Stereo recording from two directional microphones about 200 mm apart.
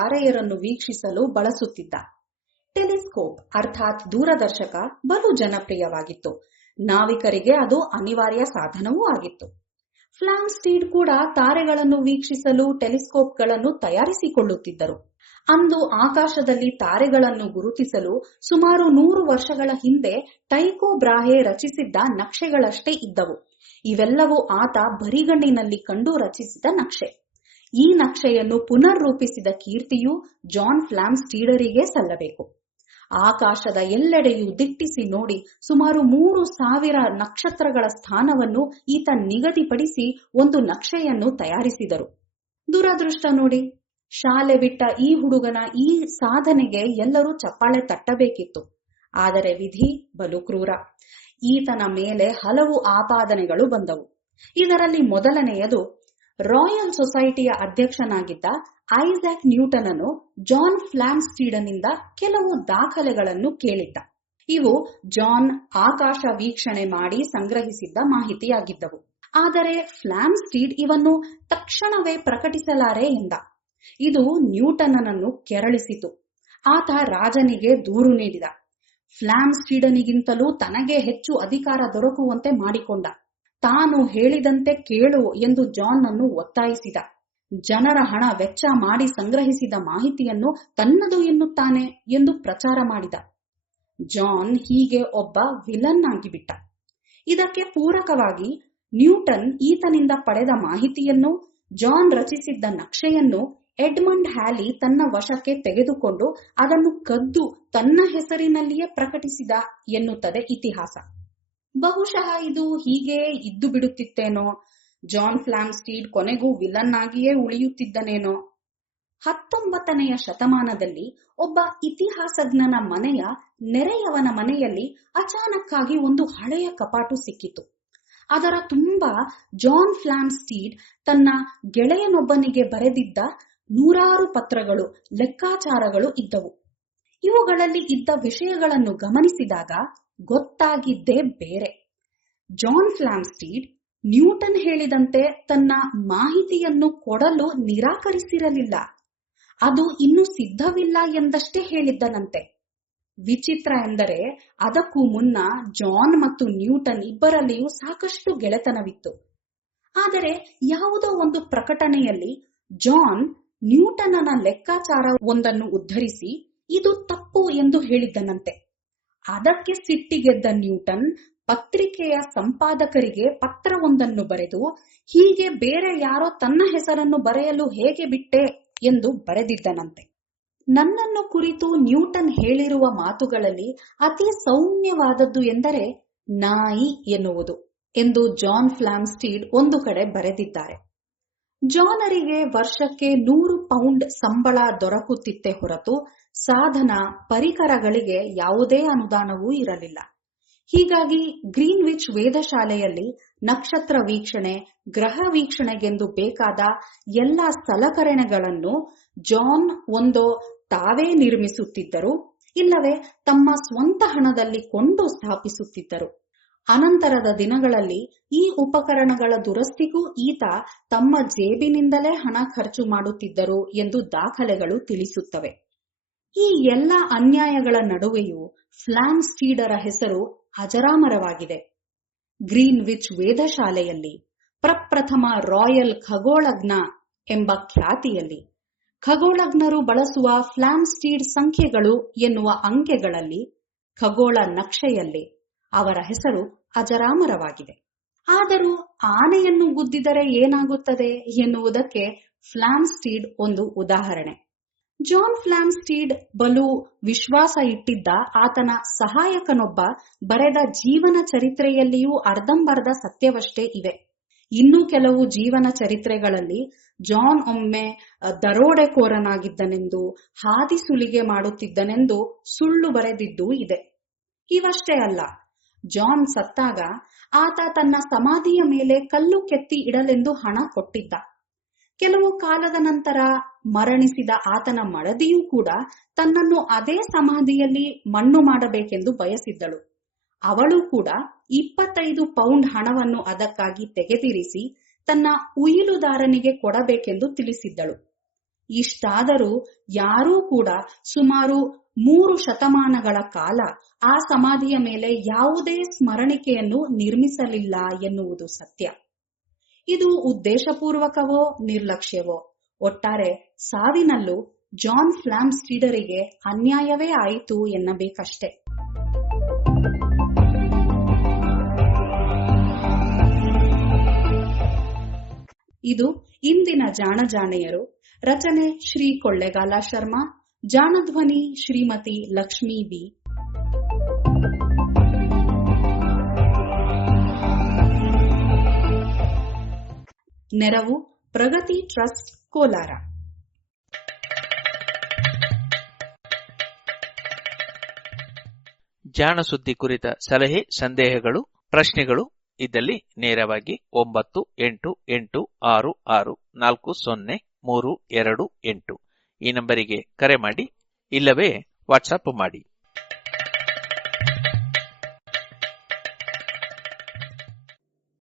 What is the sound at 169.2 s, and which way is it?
A woman's voice, 40° right (ahead or behind).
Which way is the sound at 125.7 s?
40° right (ahead or behind).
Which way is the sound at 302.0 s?
45° right (ahead or behind).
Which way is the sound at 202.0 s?
40° right (ahead or behind).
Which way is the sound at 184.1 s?
40° right (ahead or behind).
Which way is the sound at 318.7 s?
Centre (ahead or behind).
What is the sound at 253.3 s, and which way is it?
A woman's voice, 45° right (ahead or behind).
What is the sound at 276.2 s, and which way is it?
A woman's voice, 45° right (ahead or behind).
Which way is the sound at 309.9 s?
45° right (ahead or behind).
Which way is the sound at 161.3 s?
45° right (ahead or behind).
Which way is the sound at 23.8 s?
45° right (ahead or behind).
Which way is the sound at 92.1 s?
40° right (ahead or behind).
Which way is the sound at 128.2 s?
45° right (ahead or behind).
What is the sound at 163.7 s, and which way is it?
A woman's voice, 45° right (ahead or behind).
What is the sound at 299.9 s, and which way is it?
A woman's voice, 45° right (ahead or behind).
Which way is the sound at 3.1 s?
45° right (ahead or behind).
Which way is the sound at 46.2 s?
45° right (ahead or behind).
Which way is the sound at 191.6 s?
40° right (ahead or behind).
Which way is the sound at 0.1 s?
45° right (ahead or behind).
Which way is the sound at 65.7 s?
45° right (ahead or behind).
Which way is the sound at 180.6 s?
45° right (ahead or behind).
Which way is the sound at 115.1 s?
45° right (ahead or behind).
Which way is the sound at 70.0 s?
45° right (ahead or behind).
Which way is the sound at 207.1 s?
40° right (ahead or behind).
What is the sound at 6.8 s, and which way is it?
A woman's voice, 45° right (ahead or behind).